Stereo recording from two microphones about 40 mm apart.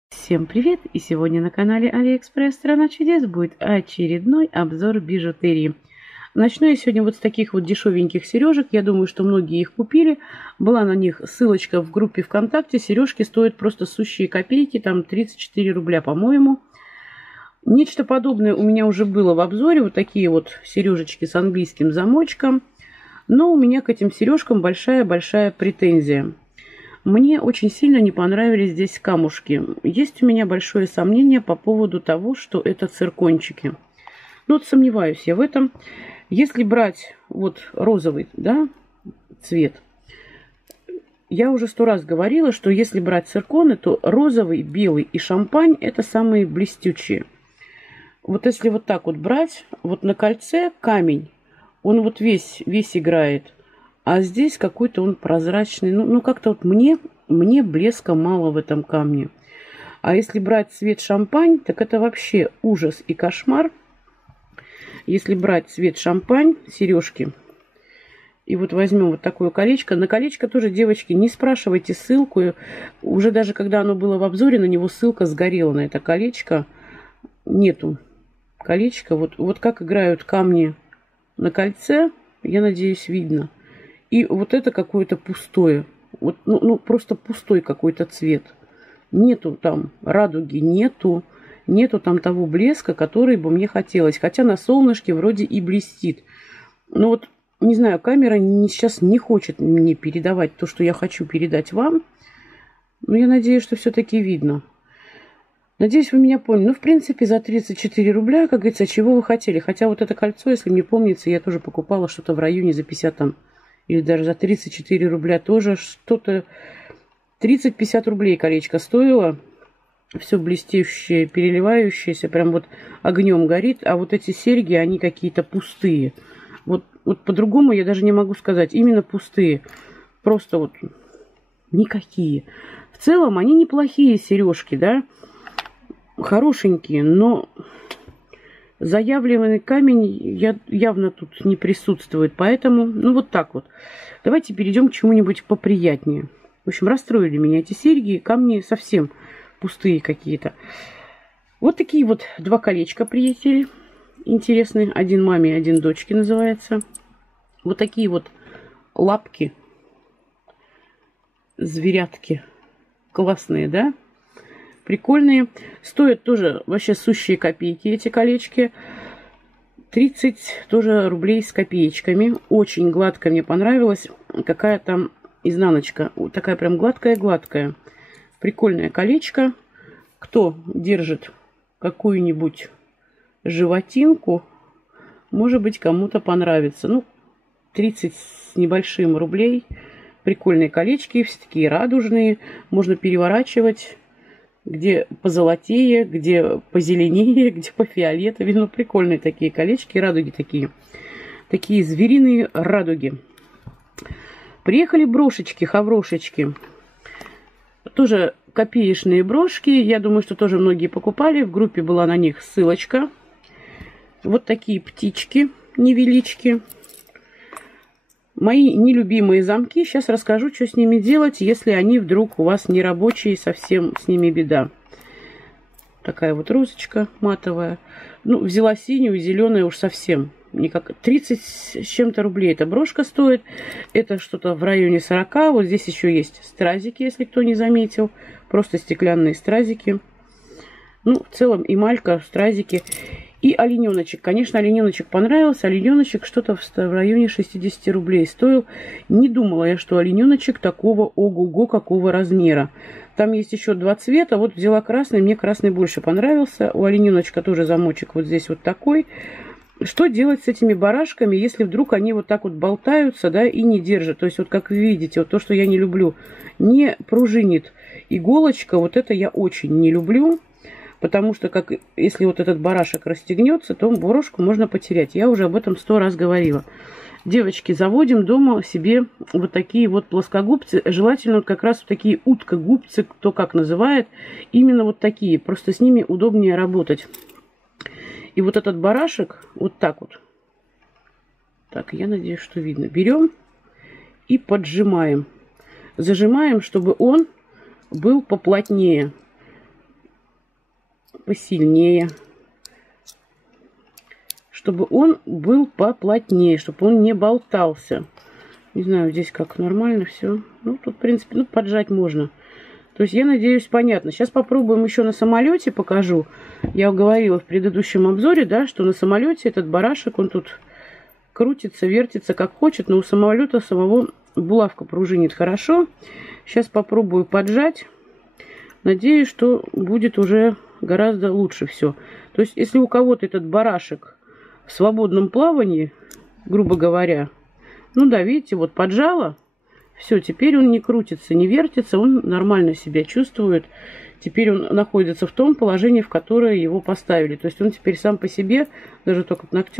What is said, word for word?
Всем привет! И сегодня на канале Алиэкспресс Страна чудес будет очередной обзор бижутерии. Начну я сегодня вот с таких вот дешевеньких сережек. Я думаю, что многие их купили. Была на них ссылочка в группе ВКонтакте. Сережки стоят просто сущие копейки, там тридцать четыре рубля, по-моему. Нечто подобное у меня уже было в обзоре. Вот такие вот сережечки с английским замочком. Но у меня к этим сережкам большая-большая претензия. Мне очень сильно не понравились здесь камушки. Есть у меня большое сомнение по поводу того, что это циркончики. Ну, вот сомневаюсь я в этом. Если брать вот розовый, да, цвет, я уже сто раз говорила, что если брать цирконы, то розовый, белый и шампань – это самые блестючие. Вот если вот так вот брать, вот на кольце камень, он вот весь, весь играет. А здесь какой-то он прозрачный. Ну, ну как-то вот мне, мне блеска мало в этом камне. А если брать цвет шампань, так это вообще ужас и кошмар. Если брать цвет шампань, сережки, и вот возьмем вот такое колечко. На колечко тоже, девочки, не спрашивайте ссылку. Уже даже когда оно было в обзоре, на него ссылка сгорела, на это колечко. Нету колечка. Вот, вот как играют камни на кольце, я надеюсь, видно. И вот это какое-то пустое. Вот, ну, ну, просто пустой какой-то цвет. Нету там радуги, нету. Нету там того блеска, который бы мне хотелось. Хотя на солнышке вроде и блестит. Но вот, не знаю, камера не, сейчас не хочет мне передавать то, что я хочу передать вам. Но я надеюсь, что все-таки видно. Надеюсь, вы меня поняли. Ну, в принципе, за тридцать четыре рубля, как говорится, чего вы хотели. Хотя вот это кольцо, если мне помнится, я тоже покупала что-то в районе за пятьдесят там. Или даже за тридцать четыре рубля тоже что-то. тридцать-пятьдесят рублей колечко стоило. Все блестящее, переливающееся. Прям вот огнем горит. А вот эти серьги, они какие-то пустые. Вот, вот по-другому я даже не могу сказать. Именно пустые. Просто вот никакие. В целом они неплохие сережки, да. Хорошенькие, но заявленный камень я, явно тут не присутствует. Поэтому, ну вот так вот. Давайте перейдем к чему-нибудь поприятнее. В общем, расстроили меня эти серьги. Камни совсем пустые какие-то. Вот такие вот два колечка прилетели. Интересные. Один маме, один дочке называется. Вот такие вот лапки. Зверятки. Классные, да? Прикольные. Стоят тоже вообще сущие копейки эти колечки. тридцать тоже рублей с копеечками. Очень гладко, мне понравилось. Какая там изнаночка. Вот такая прям гладкая-гладкая. Прикольное колечко. Кто держит какую-нибудь животинку. Может быть, кому-то понравится. Ну, тридцать с небольшим рублей. Прикольные колечки, все такие радужные. Можно переворачивать. Где позолотее, где позеленее, где пофиолетовее. Ну, прикольные такие колечки, радуги такие. Такие звериные радуги. Приехали брошечки, хаврошечки. Тоже копеечные брошки. Я думаю, что тоже многие покупали. В группе была на них ссылочка. Вот такие птички, невелички. Мои нелюбимые замки. Сейчас расскажу, что с ними делать, если они вдруг у вас не рабочие, совсем с ними беда. Такая вот розочка матовая. Ну, взяла синюю, зеленую уж совсем. Никак. тридцать с чем-то рублей эта брошка стоит. Это что-то в районе сорока. Вот здесь еще есть стразики, если кто не заметил. Просто стеклянные стразики. Ну, в целом эмалька, стразики. И олененочек. Конечно, олененочек понравился. Олененочек что-то в районе шестидесяти рублей стоил. Не думала я, что олененочек такого ого-го, какого размера. Там есть еще два цвета. Вот взяла красный. Мне красный больше понравился. У олененочка тоже замочек вот здесь вот такой. Что делать с этими барашками, если вдруг они вот так вот болтаются, да, и не держат? То есть вот как вы видите, вот то, что я не люблю, не пружинит иголочка. Вот это я очень не люблю. Потому что, как, если вот этот барашек расстегнется, то брошку можно потерять. Я уже об этом сто раз говорила. Девочки, заводим дома себе вот такие вот плоскогубцы. Желательно вот как раз вот такие уткогубцы, кто как называет. Именно вот такие. Просто с ними удобнее работать. И вот этот барашек вот так вот. Так, я надеюсь, что видно. Берем и поджимаем. Зажимаем, чтобы он был поплотнее. Посильнее, чтобы он был поплотнее, чтобы он не болтался. Не знаю, здесь как нормально все. Ну, тут, в принципе, ну, поджать можно. То есть, я надеюсь, понятно. Сейчас попробуем еще на самолете, покажу. Я говорила в предыдущем обзоре, да, что на самолете этот барашек, он тут крутится, вертится как хочет, но у самолета самого булавка пружинит хорошо. Сейчас попробую поджать. Надеюсь, что будет уже гораздо лучше все. То есть, если у кого-то этот барашек в свободном плавании, грубо говоря, ну да, видите, вот поджала, все, теперь он не крутится, не вертится, он нормально себя чувствует. Теперь он находится в том положении, в которое его поставили. То есть, он теперь сам по себе, даже только ногтем,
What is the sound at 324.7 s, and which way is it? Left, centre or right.
Speech, centre.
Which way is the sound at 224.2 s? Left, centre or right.
Right.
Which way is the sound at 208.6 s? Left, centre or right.
Right.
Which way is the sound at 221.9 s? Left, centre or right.
Right.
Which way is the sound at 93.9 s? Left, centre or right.
Right.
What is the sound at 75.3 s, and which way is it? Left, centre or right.
Speech, right.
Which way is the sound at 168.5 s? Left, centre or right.
Right.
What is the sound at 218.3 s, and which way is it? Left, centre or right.
Speech, right.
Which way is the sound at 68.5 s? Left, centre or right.
Centre.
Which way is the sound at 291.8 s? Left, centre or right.
Right.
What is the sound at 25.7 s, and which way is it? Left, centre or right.
Speech, centre.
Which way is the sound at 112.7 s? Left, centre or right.
Right.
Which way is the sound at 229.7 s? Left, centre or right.
Centre.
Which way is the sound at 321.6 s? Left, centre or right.
Right.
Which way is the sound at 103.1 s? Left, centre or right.
Right.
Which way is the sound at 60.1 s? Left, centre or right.
Right.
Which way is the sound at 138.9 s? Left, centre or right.
Centre.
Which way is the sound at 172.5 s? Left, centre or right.
Right.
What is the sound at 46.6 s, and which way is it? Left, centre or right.
Speech, right.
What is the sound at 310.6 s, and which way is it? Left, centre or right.
Speech, centre.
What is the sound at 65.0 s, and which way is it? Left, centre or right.
Speech, centre.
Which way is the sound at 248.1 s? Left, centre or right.
Right.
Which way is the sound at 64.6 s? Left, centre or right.
Centre.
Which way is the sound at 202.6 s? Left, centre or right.
Centre.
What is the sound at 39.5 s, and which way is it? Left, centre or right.
Speech, right.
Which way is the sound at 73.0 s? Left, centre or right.
Centre.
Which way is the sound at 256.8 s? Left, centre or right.
Right.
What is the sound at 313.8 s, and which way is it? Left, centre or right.
Speech, right.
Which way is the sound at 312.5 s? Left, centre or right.
Right.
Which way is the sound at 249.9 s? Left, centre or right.
Right.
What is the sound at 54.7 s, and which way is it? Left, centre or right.
Speech, right.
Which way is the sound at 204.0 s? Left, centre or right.
Right.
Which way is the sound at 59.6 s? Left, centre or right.
Right.